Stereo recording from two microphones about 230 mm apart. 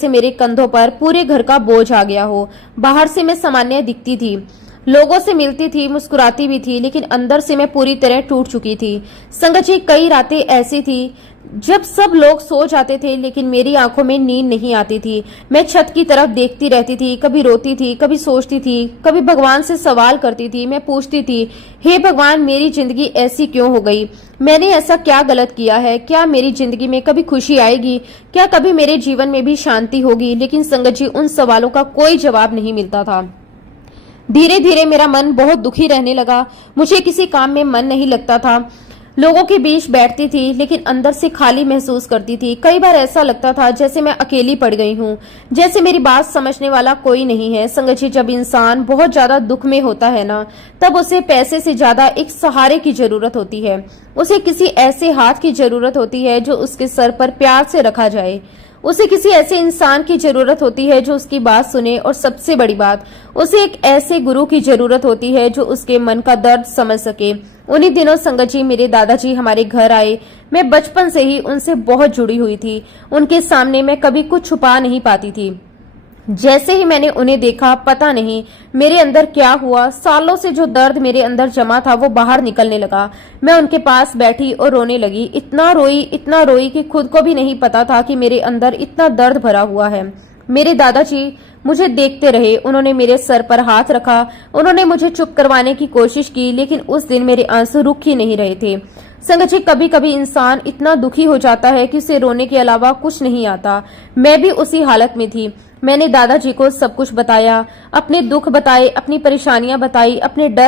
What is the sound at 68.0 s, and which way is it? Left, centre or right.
A woman's voice, centre.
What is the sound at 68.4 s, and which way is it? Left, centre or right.
A woman's voice, left.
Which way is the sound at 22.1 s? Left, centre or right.
Left.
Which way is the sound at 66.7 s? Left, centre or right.
Left.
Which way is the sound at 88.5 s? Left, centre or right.
Left.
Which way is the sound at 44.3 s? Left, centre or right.
Left.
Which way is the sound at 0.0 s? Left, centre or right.
Left.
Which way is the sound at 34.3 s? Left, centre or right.
Left.